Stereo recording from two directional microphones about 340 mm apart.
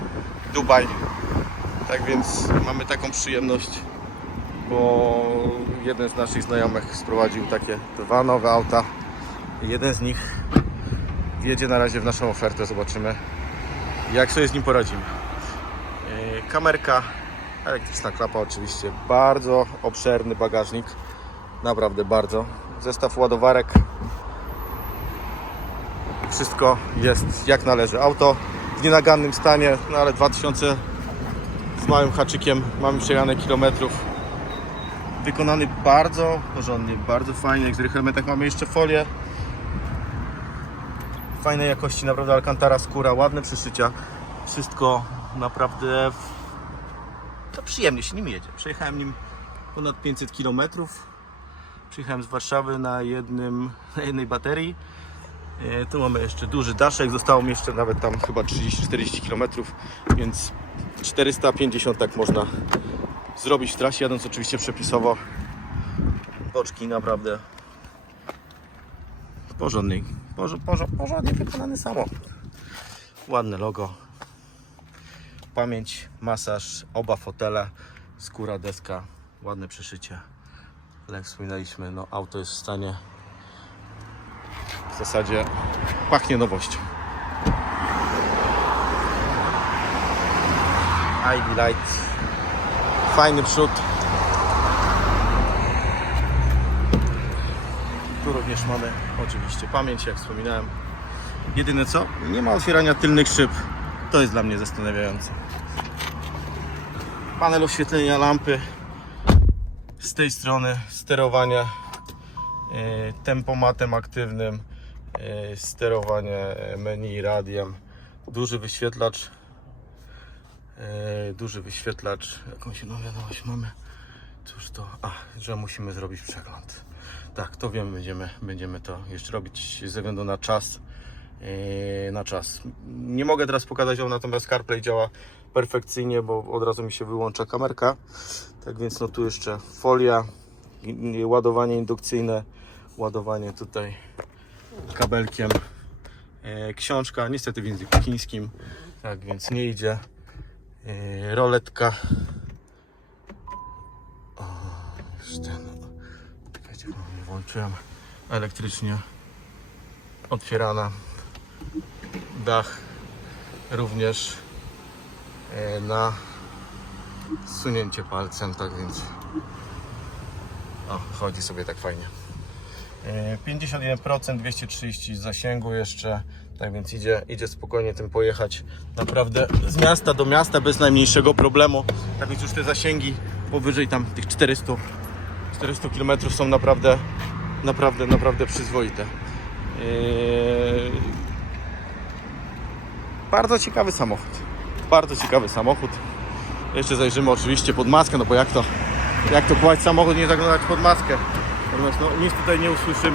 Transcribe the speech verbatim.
Dubaj. Tak więc mamy taką przyjemność, bo jeden z naszych znajomych sprowadził takie dwa nowe auta. Jeden z nich wjedzie na razie w naszą ofertę. Zobaczymy, jak sobie z nim poradzimy. Kamerka, elektryczna klapa oczywiście, bardzo obszerny bagażnik, naprawdę bardzo. Zestaw ładowarek, wszystko jest jak należy. Auto w nienagannym stanie, no ale dwa tysiące z małym haczykiem, mamy przejechane kilometrów. Wykonany bardzo porządnie, bardzo fajnie, jak z helmetem. Mamy jeszcze folię fajnej jakości, naprawdę alcantara, skóra, ładne przyszycia. Wszystko naprawdę w... to przyjemnie się nim jedzie. Przejechałem nim ponad pięćset kilometrów. Przyjechałem z Warszawy na, jednym, na jednej baterii. E, tu mamy jeszcze duży daszek. Zostało mi jeszcze nawet tam chyba trzydzieści czterdzieści kilometrów, więc czterysta pięćdziesiąt tak można zrobić w trasie, jadąc oczywiście przepisowo. Boczki naprawdę porządny, porządnie wykonany samochód. Ładne logo. Pamięć, masaż, oba fotele, skóra, deska, ładne przyszycie. Ale jak wspominaliśmy, no auto jest w stanie, w zasadzie pachnie nowością. I D Light, fajny przód. Tu również mamy oczywiście pamięć, jak wspominałem. Jedyne co, nie ma otwierania tylnych szyb. To jest dla mnie zastanawiające. Panel oświetlenia, lampy. Z tej strony sterowanie e, tempomatem aktywnym, e, sterowanie menu radiem, duży wyświetlacz, e, duży wyświetlacz, jakąś inną wiadomość mamy. Cóż to? A, że musimy zrobić przegląd. Tak, to wiemy, będziemy, będziemy to jeszcze robić ze względu na czas. Na czas. Nie mogę teraz pokazać Wam, natomiast CarPlay działa perfekcyjnie, bo od razu mi się wyłącza kamerka. Tak więc no tu jeszcze folia, ładowanie indukcyjne, ładowanie tutaj kabelkiem, książka, niestety w języku chińskim, tak więc nie idzie, roletka. O, już ten, czekajcie, bo włączyłem elektrycznie, otwierana. Dach również na zsunięcie palcem, tak więc o, chodzi sobie tak fajnie. pięćdziesiąt jeden procent, dwieście trzydzieści zasięgu jeszcze, tak więc idzie, idzie spokojnie tym pojechać naprawdę z miasta do miasta bez najmniejszego problemu. Tak więc już te zasięgi powyżej tam tych czterystu kilometrów są naprawdę, naprawdę, naprawdę przyzwoite. Yy... Bardzo ciekawy samochód. Bardzo ciekawy samochód. Jeszcze zajrzymy oczywiście pod maskę, no bo jak to jak to kłaść samochód, nie zaglądać pod maskę. Natomiast no, nic tutaj nie usłyszymy.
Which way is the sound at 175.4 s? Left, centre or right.
Centre.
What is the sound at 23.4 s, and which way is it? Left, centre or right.
Speech, centre.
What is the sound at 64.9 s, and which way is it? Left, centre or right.
Speech, centre.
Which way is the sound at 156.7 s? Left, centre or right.
Centre.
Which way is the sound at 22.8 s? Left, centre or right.
Centre.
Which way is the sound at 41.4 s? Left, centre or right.
Centre.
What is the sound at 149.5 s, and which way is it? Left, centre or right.
Speech, centre.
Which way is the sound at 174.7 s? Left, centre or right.
Left.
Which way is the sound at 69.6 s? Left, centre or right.
Centre.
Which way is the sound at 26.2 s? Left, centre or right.
Centre.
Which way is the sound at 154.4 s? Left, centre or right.
Centre.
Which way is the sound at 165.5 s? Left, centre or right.
Centre.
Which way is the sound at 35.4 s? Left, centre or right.
Centre.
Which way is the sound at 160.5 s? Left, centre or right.
Centre.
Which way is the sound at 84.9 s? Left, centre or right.
Centre.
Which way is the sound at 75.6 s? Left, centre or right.
Centre.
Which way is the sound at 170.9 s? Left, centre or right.
Centre.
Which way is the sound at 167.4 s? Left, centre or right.
Centre.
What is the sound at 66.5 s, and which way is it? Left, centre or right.
Speech, centre.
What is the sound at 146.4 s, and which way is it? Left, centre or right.
Speech, centre.